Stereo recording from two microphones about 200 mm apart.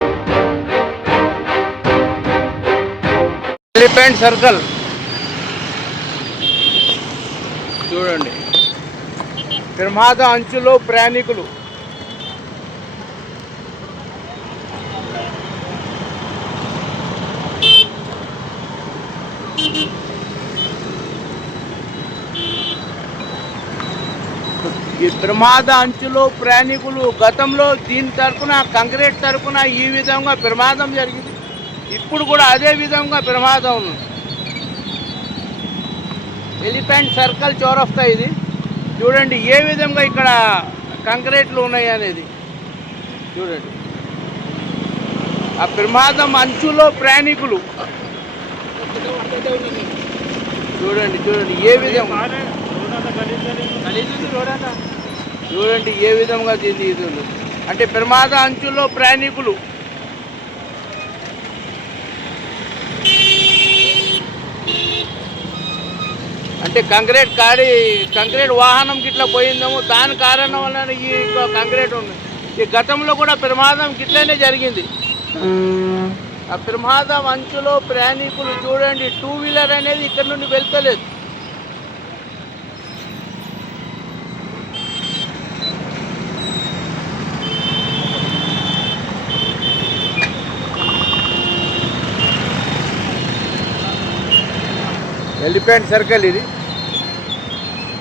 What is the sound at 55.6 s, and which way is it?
Speech, 15° left (ahead or behind).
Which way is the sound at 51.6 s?
20° left (ahead or behind).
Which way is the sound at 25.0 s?
15° left (ahead or behind).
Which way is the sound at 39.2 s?
15° left (ahead or behind).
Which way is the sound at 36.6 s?
15° left (ahead or behind).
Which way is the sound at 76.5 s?
15° left (ahead or behind).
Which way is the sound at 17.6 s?
5° right (ahead or behind).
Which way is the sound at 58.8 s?
10° left (ahead or behind).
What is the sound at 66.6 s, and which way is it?
Speech, 15° left (ahead or behind).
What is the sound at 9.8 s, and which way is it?
Speech, 15° left (ahead or behind).